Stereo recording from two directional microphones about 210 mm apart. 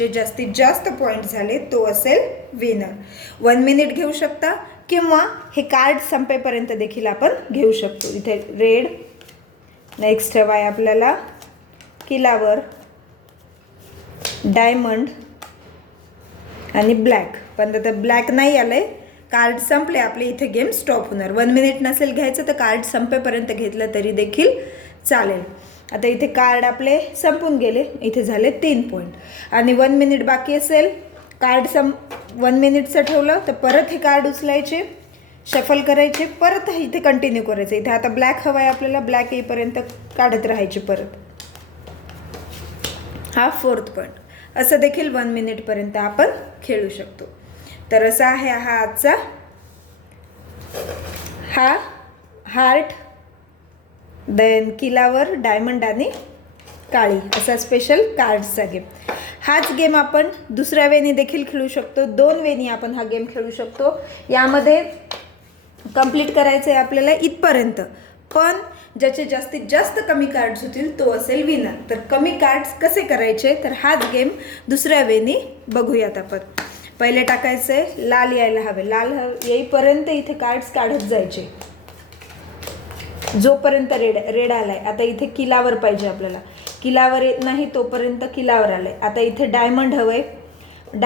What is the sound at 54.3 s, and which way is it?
A woman's voice, 40° left (ahead or behind).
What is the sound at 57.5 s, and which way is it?
A woman's voice, 40° left (ahead or behind).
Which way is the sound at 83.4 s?
25° left (ahead or behind).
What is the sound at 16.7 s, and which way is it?
A woman's voice, 35° left (ahead or behind).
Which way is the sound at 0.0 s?
45° left (ahead or behind).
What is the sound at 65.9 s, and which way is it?
A woman's voice, 25° left (ahead or behind).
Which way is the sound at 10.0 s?
35° left (ahead or behind).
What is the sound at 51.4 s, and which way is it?
A woman's voice, 40° left (ahead or behind).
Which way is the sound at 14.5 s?
35° left (ahead or behind).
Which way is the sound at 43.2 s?
35° left (ahead or behind).